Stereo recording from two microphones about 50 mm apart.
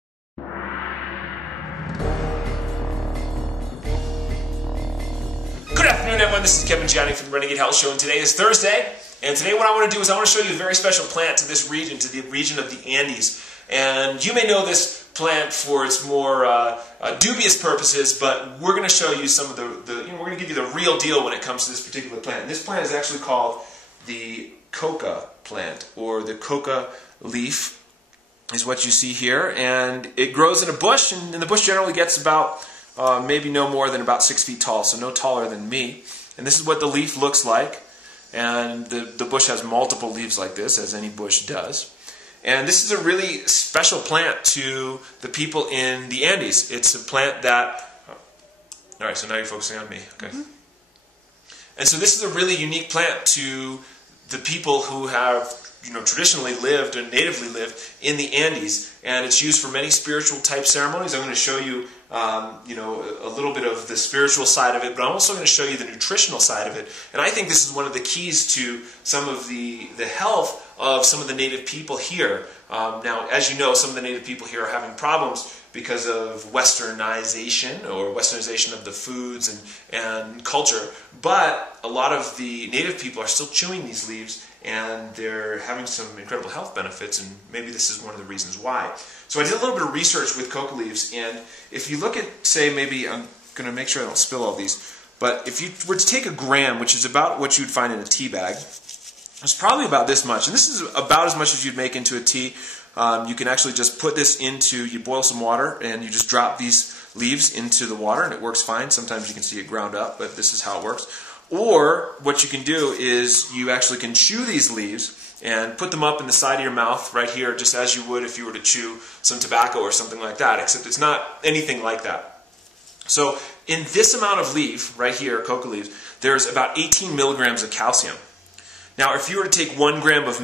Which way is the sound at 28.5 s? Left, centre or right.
Right.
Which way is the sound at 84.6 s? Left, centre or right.
Centre.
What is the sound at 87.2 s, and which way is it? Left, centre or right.
Speech, centre.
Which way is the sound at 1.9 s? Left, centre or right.
Centre.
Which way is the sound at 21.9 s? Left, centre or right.
Centre.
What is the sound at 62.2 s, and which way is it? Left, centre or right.
A man's voice, centre.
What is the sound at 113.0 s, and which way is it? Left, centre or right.
Speech, right.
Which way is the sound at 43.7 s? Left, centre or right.
Centre.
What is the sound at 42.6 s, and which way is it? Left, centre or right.
Speech, centre.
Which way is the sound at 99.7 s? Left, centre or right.
Centre.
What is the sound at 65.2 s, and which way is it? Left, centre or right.
Speech, centre.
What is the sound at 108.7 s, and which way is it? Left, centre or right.
Speech, right.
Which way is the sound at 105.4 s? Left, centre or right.
Right.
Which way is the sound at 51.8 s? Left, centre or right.
Centre.